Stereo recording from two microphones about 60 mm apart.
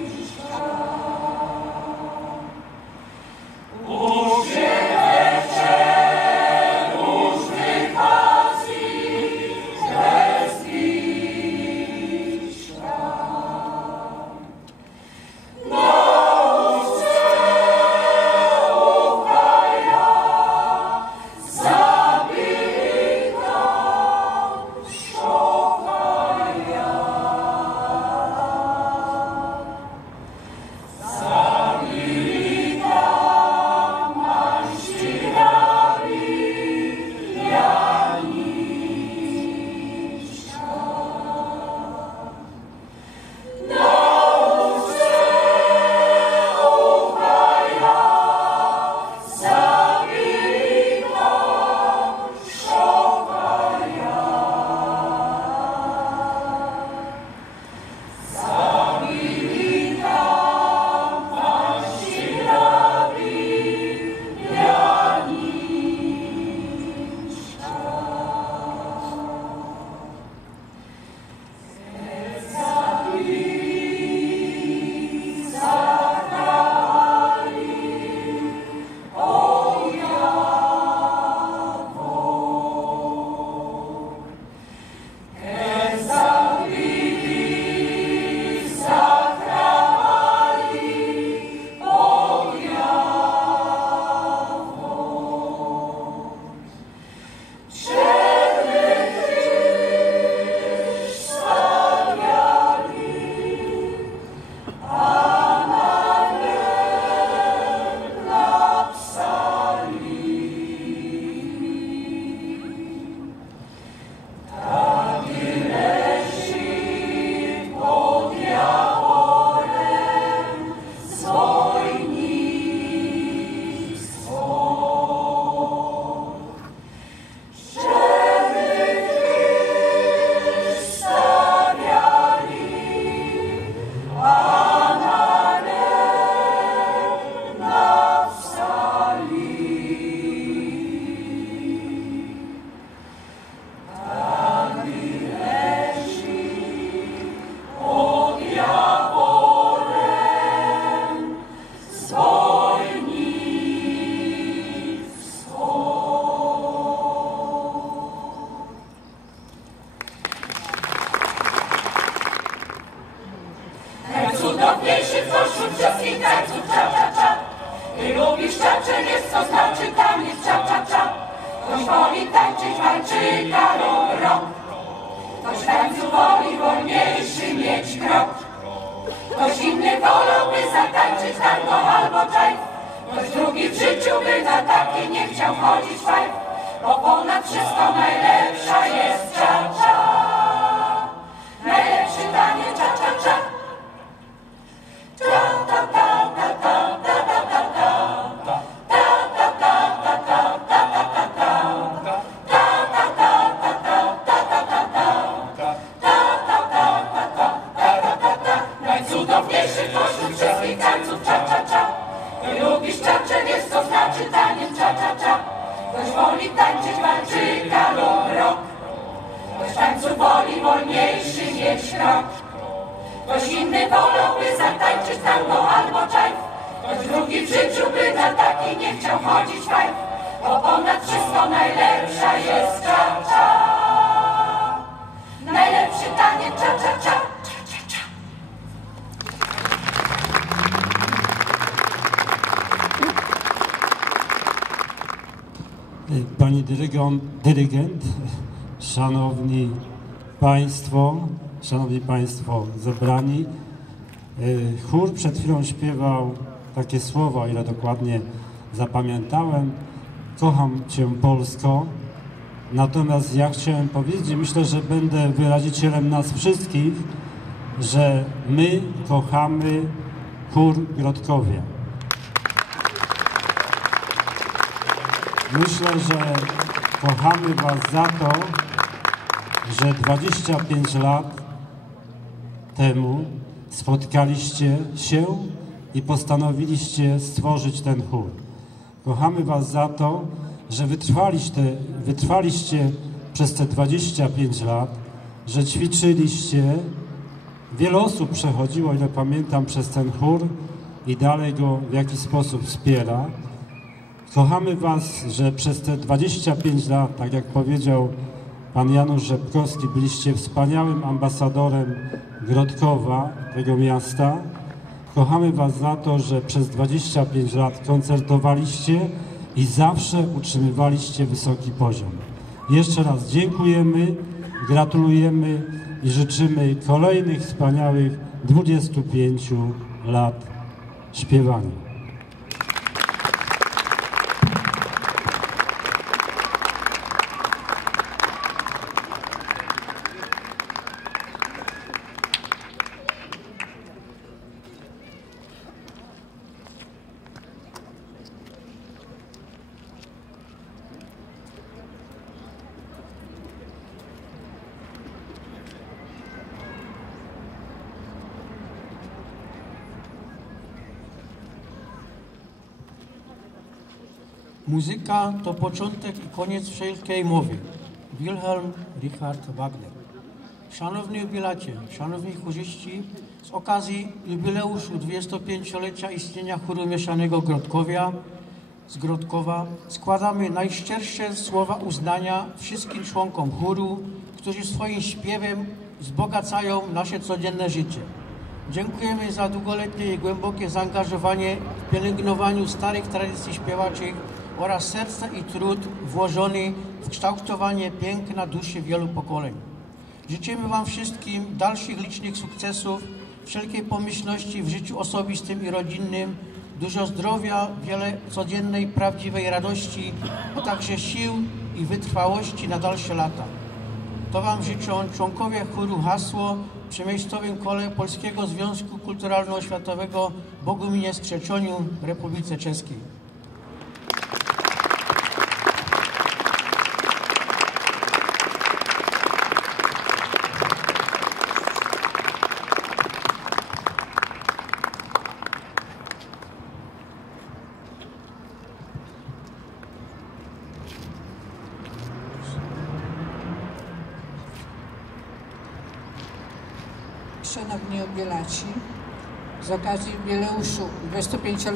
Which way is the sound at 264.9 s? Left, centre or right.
Centre.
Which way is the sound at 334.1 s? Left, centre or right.
Left.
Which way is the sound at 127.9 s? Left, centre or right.
Centre.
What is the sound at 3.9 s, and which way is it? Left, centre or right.
Choir, centre.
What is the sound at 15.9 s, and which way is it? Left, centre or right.
Choir, centre.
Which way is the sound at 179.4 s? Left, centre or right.
Centre.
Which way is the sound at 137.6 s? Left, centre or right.
Centre.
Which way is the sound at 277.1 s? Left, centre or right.
Left.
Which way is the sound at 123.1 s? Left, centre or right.
Centre.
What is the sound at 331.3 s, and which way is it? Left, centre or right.
A man's voice, centre.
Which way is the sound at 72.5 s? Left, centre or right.
Centre.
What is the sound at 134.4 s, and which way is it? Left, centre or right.
Choir, centre.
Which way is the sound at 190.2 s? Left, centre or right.
Centre.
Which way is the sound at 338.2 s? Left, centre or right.
Left.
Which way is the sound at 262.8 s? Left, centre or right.
Centre.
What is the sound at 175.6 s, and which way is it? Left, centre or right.
Choir, centre.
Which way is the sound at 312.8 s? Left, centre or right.
Centre.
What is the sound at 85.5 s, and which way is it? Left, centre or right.
Choir, centre.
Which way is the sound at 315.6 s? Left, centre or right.
Centre.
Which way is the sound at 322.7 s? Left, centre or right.
Centre.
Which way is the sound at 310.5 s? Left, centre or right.
Centre.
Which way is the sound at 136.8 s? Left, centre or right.
Centre.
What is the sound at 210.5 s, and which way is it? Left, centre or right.
Music, centre.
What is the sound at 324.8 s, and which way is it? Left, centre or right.
A man's voice, centre.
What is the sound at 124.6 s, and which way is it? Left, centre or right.
Choir, centre.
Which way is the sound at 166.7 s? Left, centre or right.
Centre.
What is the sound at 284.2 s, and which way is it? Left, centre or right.
A man's voice, centre.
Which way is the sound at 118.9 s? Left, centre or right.
Centre.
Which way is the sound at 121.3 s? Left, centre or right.
Centre.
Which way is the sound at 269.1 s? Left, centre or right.
Centre.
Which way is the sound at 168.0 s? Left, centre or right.
Centre.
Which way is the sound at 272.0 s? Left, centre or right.
Left.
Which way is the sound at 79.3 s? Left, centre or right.
Centre.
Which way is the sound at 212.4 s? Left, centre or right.
Centre.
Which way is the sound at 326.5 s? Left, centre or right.
Centre.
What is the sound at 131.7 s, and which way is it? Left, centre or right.
Choir, centre.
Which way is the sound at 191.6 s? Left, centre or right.
Centre.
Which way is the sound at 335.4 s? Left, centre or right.
Left.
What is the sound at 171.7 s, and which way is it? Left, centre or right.
Music, centre.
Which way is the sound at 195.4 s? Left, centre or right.
Centre.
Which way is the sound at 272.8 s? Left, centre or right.
Left.